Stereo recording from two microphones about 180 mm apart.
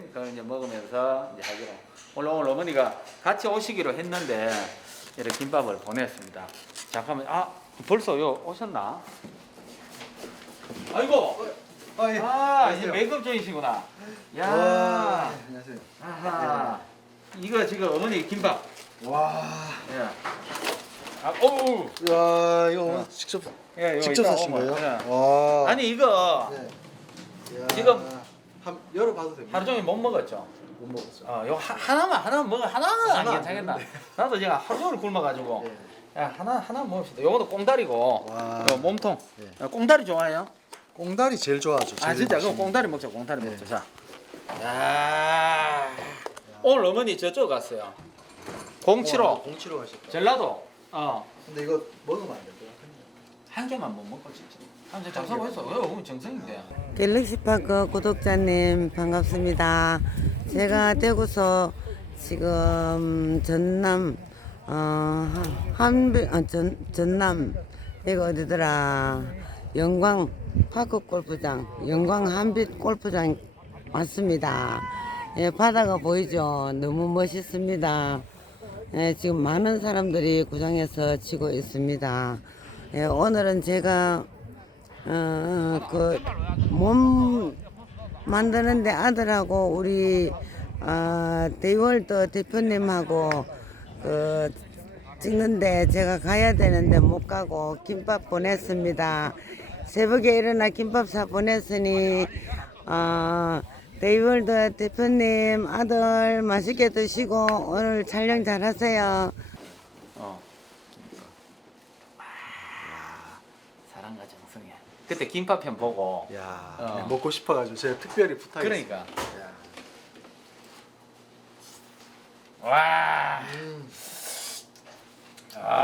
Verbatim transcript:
그걸 이제 먹으면서 이제 하기로. 오늘 오늘 어머니가 같이 오시기로 했는데 이렇게 김밥을 보냈습니다. 잠깐만, 아 벌써 요 오셨나? 아이고. 아, 예. 아 이제 메이크업 중이시구나. 야. 와, 안녕하세요. 아하. 네. 이거 지금 어머니 김밥. 와. 예. 아, 오. 야, 이거 야. 직접 예, 직접 사신 거예요? 예. 와. 아니 이거 네. 지금 한 열어봐도 됩니다. 하루 종일 못 먹었죠? 못 먹었죠. 어, 요 하, 하나만 하나만 먹어 하나는 안 괜찮겠나? 나도 제가 하루 종일 굶어가지고 네. 야 하나 하나 먹읍시다. 요것도 꽁다리고. 와. 요 몸통. 네. 꽁다리 좋아해요? 꽁다리 제일 좋아하죠. 제일 아 진짜 그럼 꽁다리 먹자. 꽁다리 네. 먹자. 자. 야. 오늘 어머니 저쪽 갔어요. 공칠호. 공칠호 가셨다. 전라도. 어. 근데 이거 먹으면 안 될 것 같은데. 한 개만 못 먹고 진짜. 한 개 잡사고 했어. 왜 어머니 정성인데. 갤럭시파크 구독자님 반갑습니다. 제가 대구서 지금 전남 어 한비 아, 전 전남 이거 어디더라 영광 파크 골프장 영광 한빛 골프장 왔습니다. 예, 바다가 보이죠. 너무 멋있습니다. 예, 지금 많은 사람들이 구장에서 치고 있습니다. 예, 오늘은 제가 어, 그 몸 만드는데 아들하고 우리 어, 데이월드 대표님하고 그 찍는데 제가 가야 되는데 못 가고 김밥 보냈습니다. 새벽에 일어나 김밥 사 보냈으니 어, 데이월드 대표님 아들 맛있게 드시고 오늘 촬영 잘 하세요. 어. 와, 사랑과 정성이야. 그때 김밥편 보고 야, 어. 네, 먹고 싶어가지고 제가 특별히 부탁했어요. 그러니까. 야. 와. 음. 아.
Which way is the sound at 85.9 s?
25° left (ahead or behind).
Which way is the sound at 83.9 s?
25° left (ahead or behind).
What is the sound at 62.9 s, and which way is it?
Speech, 20° left (ahead or behind).